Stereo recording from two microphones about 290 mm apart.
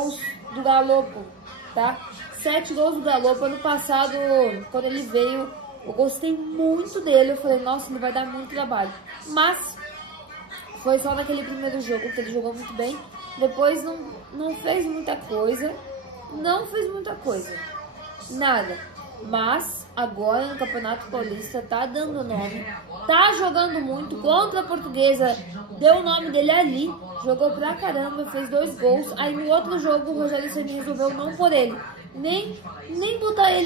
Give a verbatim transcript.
do Galopo, tá? Sete gols do Galopo. Ano passado, quando ele veio, eu gostei muito dele. Eu falei, nossa, ele vai dar muito trabalho. Mas foi só naquele primeiro jogo que ele jogou muito bem. Depois não, não fez muita coisa. Não fez muita coisa. Nada. Mas agora no Campeonato Paulista tá dando nome. Tá jogando muito. Contra a Portuguesa, deu o nome dele ali. Jogou pra caramba, fez dois gols. Aí no outro jogo o Rogério Ceni resolveu não pôr ele. Nem, nem botar ele.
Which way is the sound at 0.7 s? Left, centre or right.
Centre.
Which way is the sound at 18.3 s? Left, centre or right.
Centre.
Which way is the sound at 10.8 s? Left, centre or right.
Centre.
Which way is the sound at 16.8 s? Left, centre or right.
Centre.